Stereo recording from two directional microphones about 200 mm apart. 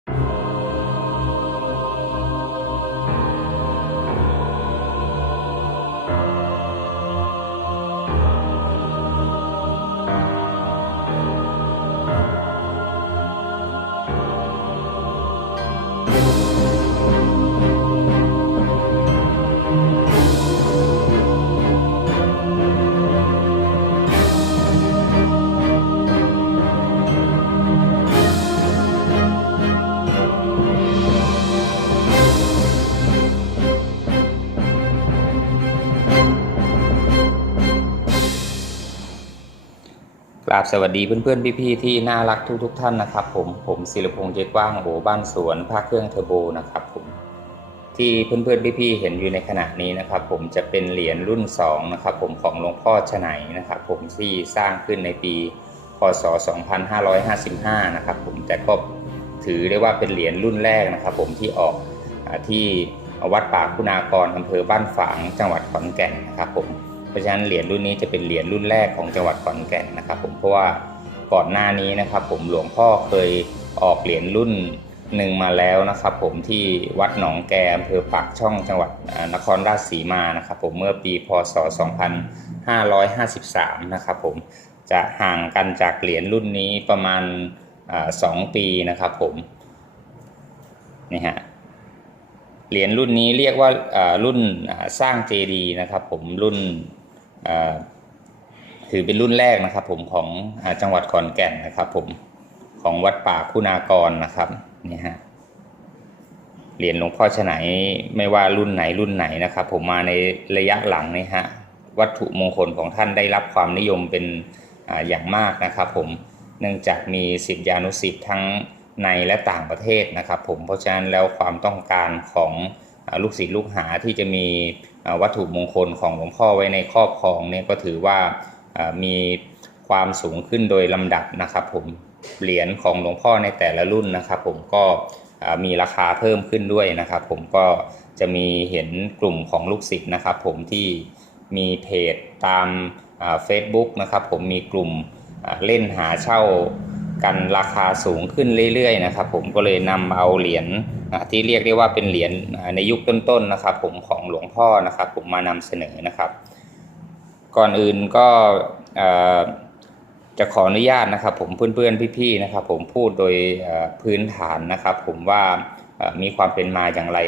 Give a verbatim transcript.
กราบสวัสดีเพื่อนๆพี่ๆที่น่ารักทุกๆท่านนะครับผมผมศิลพงษ์เจ๊กว้างโอบ้านสวนภาคเครื่องเทอร์โบนะครับผมที่เพื่อนๆพี่ๆเห็นอยู่ในขณะนี้นะครับผมจะเป็นเหรียญรุ่นสองนะครับผมของหลวงพ่อฉไนนะครับผมที่สร้างขึ้นในปีพ.ศ. สองพันห้าร้อยห้าสิบห้านะครับผมแต่ก็ถือได้ว่าเป็นเหรียญรุ่นแรกนะครับผมที่ออกที่วัดป่าคุณากรอำเภอบ้านฝางจังหวัดขอนแก่นนะครับผมเพราะฉะนั้นเหรียญรุ่นนี้จะเป็นเหรียญรุ่นแรกของจังหวัดขอนแก่นนะครับผมเพราะว่าก่อนหน้านี้นะครับผมหลวงพ่อเคยออกเหรียญรุ่นหนึ่งมาแล้วนะครับผมที่วัดหนองแกอำเภอปากช่องจังหวัดนครราชสีมานะครับผมเมื่อปีพ.ศ. สองพันห้าร้อยห้าสิบสามนะครับผมจะห่างกันจากเหรียญรุ่นนี้ประมาณสองปีนะครับผมนี่ฮะเหรียญรุ่นนี้เรียกว่ารุ่นสร้างเจดีย์นะครับผมรุ่นถือเป็นรุ่นแรกนะครับผมของจังหวัดขอนแก่นนะครับผมของวัดป่าคุณากรนะครับนี่ฮะเหรียญหลวงพ่อฉไนไม่ว่ารุ่นไหนรุ่นไหนนะครับผมมาในระยะหลังนี่ฮะวัตถุมงคลของท่านได้รับความนิยมเป็นอย่างมากนะครับผมเนื่องจากมีศิษยานุศิษย์ทั้งในและต่างประเทศนะครับผมเพราะฉะนั้นแล้วความต้องการของลูกศิษย์ลูกหาที่จะมีวัตถุมงคลของหลวงพ่อไว้ในครอบครองเนี่ยก็ถือว่ามีความสูงขึ้นโดยลำดับนะครับผมเหรียญของหลวงพ่อในแต่ละรุ่นนะครับผมก็มีราคาเพิ่มขึ้นด้วยนะครับผมก็จะมีเห็นกลุ่มของลูกศิษย์นะครับผมที่มีเพจตามเฟซบุ๊กนะครับผมมีกลุ่มเล่นหาเช่ากันราคาสูงขึ้นเรื่อยๆนะครับผมก็เลยนำเอาเหรียญที่เรียกได้ว่าเป็นเหรียญในยุคต้นๆนะครับผมของหลวงพ่อนะครับผมมานำเสนอนะครับก่อนอื่นก็จะขออนุญาตนะครับผมเพื่อนๆพี่ๆนะครับผมพูดโดยพื้นฐานนะครับผมว่ามีความเป็นมาอย่างไร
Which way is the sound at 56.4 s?
15° right (ahead or behind).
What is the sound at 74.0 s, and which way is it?
Speech, 20° right (ahead or behind).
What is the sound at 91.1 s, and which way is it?
Speech, 5° right (ahead or behind).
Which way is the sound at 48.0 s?
15° right (ahead or behind).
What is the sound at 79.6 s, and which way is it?
Speech, 20° right (ahead or behind).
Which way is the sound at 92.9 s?
20° right (ahead or behind).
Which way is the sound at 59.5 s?
15° right (ahead or behind).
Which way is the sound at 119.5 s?
15° right (ahead or behind).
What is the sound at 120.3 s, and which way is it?
Speech, 20° right (ahead or behind).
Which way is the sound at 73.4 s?
Centre (ahead or behind).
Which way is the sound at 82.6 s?
25° right (ahead or behind).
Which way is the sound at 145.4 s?
15° right (ahead or behind).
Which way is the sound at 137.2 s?
15° right (ahead or behind).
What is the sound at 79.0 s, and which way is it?
Speech, centre (ahead or behind).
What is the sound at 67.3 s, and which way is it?
Speech, 15° right (ahead or behind).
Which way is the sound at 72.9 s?
15° right (ahead or behind).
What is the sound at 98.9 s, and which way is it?
A man's voice, 20° right (ahead or behind).